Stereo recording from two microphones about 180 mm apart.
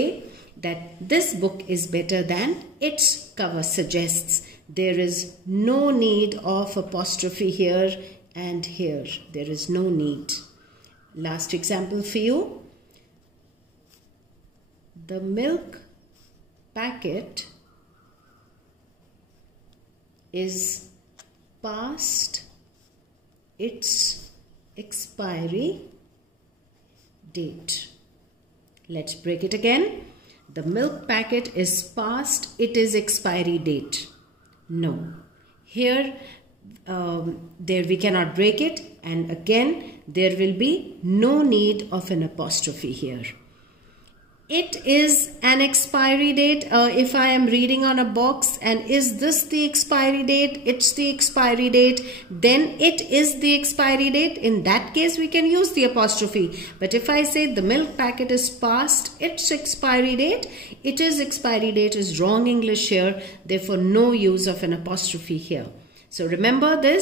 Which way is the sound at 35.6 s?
65° right (ahead or behind).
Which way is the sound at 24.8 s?
60° right (ahead or behind).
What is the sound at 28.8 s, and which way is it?
Speech, 60° right (ahead or behind).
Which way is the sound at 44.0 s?
60° right (ahead or behind).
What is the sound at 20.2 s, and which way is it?
A woman's voice, 60° right (ahead or behind).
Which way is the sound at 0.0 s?
60° right (ahead or behind).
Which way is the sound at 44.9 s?
60° right (ahead or behind).